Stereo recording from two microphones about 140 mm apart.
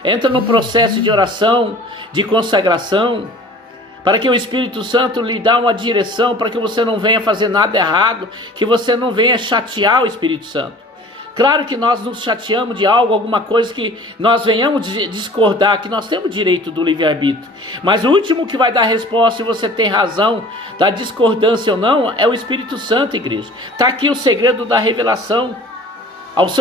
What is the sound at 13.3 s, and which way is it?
Speech, 35° right (ahead or behind).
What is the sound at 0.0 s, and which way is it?
A man's voice, 35° right (ahead or behind).